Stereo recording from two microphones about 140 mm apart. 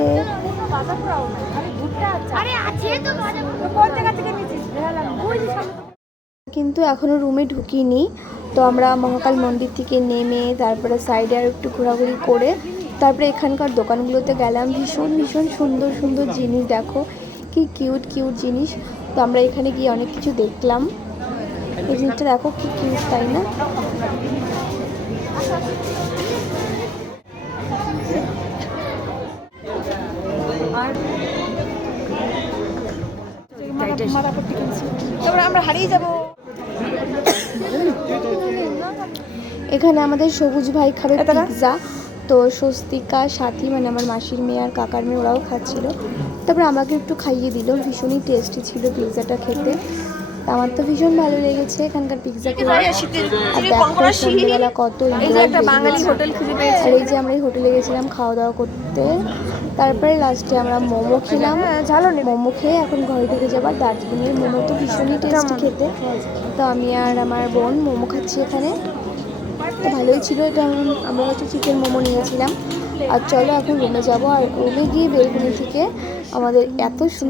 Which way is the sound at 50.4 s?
15° left (ahead or behind).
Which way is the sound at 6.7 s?
20° left (ahead or behind).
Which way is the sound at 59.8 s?
25° left (ahead or behind).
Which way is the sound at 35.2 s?
35° left (ahead or behind).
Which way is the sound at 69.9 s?
25° left (ahead or behind).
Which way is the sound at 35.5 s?
25° left (ahead or behind).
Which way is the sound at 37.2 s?
20° right (ahead or behind).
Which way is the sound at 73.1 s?
25° left (ahead or behind).